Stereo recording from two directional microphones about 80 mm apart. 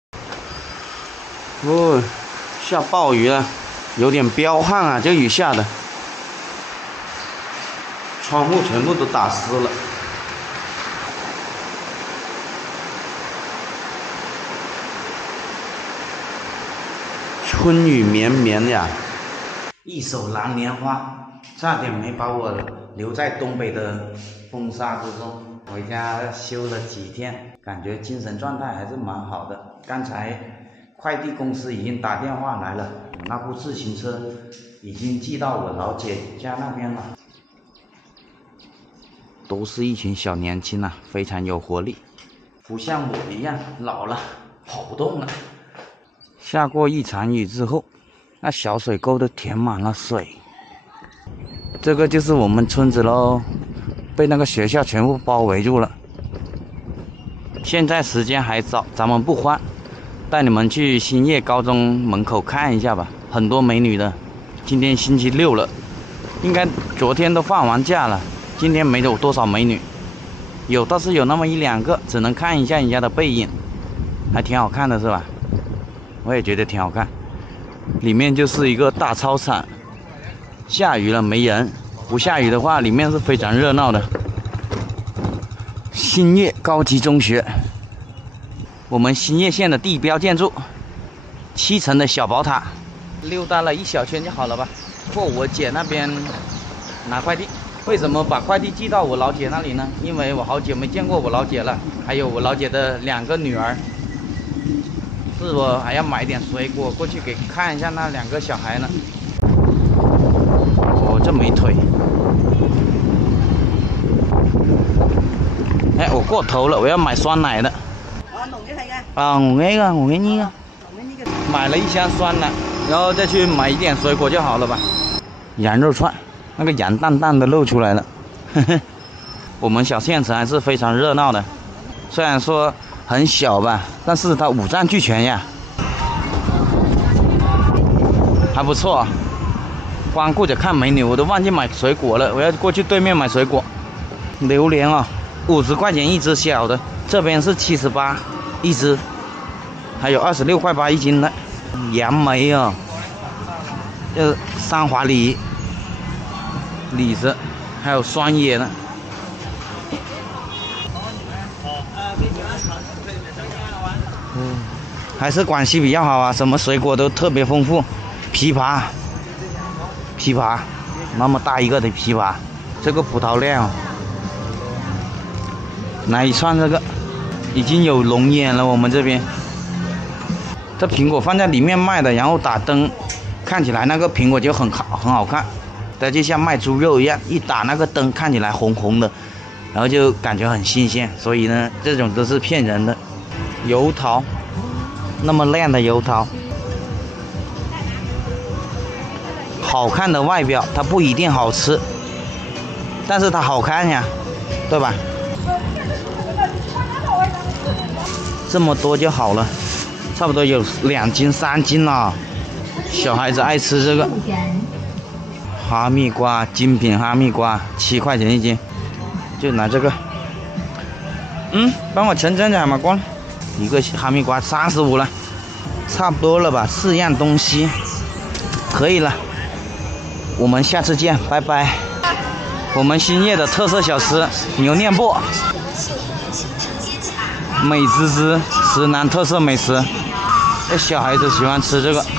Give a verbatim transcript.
哦，下暴雨了，有点彪悍啊！这雨下的，窗户全部都打湿了。春雨绵绵呀，一手蓝莲花，差点没把我留在东北的风沙之中。回家休了几天，感觉精神状态还是蛮好的。刚才快递公司已经打电话来了，我那部自行车已经寄到我老姐家那边了。都是一群小年轻啊，非常有活力，不像我一样老了跑不动了。下过一场雨之后，那小水沟都填满了水。这个就是我们村子喽，被那个学校全部包围住了。现在时间还早，咱们不慌，带你们去兴业高中门口看一下吧，很多美女的。今天星期六了，应该昨天都放完假了，今天没有多少美女，有倒是有那么一两个，只能看一下人家的背影，还挺好看的是吧？我也觉得挺好看。里面就是一个大操场，下雨了没人，不下雨的话里面是非常热闹的。兴业高级中学，我们兴业县的地标建筑，七层的小宝塔。溜达了一小圈就好了吧，或我姐那边拿快递。为什么把快递寄到我老姐那里呢？因为我好久没见过我老姐了，还有我老姐的两个女儿。是我还要买点水果过去给看一下那两个小孩呢。我、哦、这没腿。哎，我过头了，我要买酸奶的。啊，我那个，我给你个。买了一箱酸奶，然后再去买一点水果就好了吧。羊肉串，那个羊淡淡的露出来了。呵呵，我们小县城还是非常热闹的，虽然说很小吧，但是它五脏俱全呀，还不错。光顾着看美女，我都忘记买水果了，我要过去对面买水果。榴莲啊、哦，五十块钱一只小的，这边是七十八一只，还有二十六块八一斤的。杨梅啊、哦，这三华李、李子，还有酸野呢。嗯，还是广西比较好啊，什么水果都特别丰富。枇杷，枇杷，那么大一个的枇杷，这个葡萄酿、哦，来一串这个，已经有龙眼了。我们这边，这苹果放在里面卖的，然后打灯，看起来那个苹果就很好很好看，它就像卖猪肉一样，一打那个灯看起来红红的，然后就感觉很新鲜。所以呢，这种都是骗人的。油桃，那么亮的油桃，好看的外表它不一定好吃，但是它好看呀，对吧？这么多就好了，差不多有两斤三斤了。小孩子爱吃这个哈密瓜，精品哈密瓜七块钱一斤，就拿这个。嗯，帮我称称下嘛，光。一个哈密瓜三十五了，差不多了吧？四样东西，可以了。我们下次见，拜拜。我们兴业的特色小吃牛念布，美滋滋，石南特色美食。这小孩子喜欢吃这个。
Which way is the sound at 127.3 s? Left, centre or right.
Centre.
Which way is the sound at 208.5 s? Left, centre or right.
Right.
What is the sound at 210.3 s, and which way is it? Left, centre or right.
Speech, centre.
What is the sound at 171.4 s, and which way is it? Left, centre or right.
Speech, right.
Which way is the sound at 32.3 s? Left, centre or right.
Centre.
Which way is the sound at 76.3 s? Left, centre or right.
Centre.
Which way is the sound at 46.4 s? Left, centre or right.
Centre.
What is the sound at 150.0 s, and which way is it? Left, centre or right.
Speech, centre.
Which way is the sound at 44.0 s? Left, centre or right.
Centre.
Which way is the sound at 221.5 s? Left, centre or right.
Centre.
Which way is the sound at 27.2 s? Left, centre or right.
Right.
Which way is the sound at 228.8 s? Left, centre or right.
Centre.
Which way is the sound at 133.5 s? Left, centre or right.
Centre.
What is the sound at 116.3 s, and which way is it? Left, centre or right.
Speech, centre.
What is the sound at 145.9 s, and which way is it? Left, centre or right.
Speech, centre.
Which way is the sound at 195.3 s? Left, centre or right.
Centre.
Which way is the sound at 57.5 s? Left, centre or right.
Centre.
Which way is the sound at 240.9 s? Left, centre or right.
Centre.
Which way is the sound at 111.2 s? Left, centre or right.
Right.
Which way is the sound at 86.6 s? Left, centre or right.
Right.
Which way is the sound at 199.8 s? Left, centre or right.
Centre.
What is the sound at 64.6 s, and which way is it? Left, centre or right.
Speech, centre.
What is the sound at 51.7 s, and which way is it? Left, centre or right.
Speech, centre.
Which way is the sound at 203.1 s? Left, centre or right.
Centre.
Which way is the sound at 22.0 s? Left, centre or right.
Centre.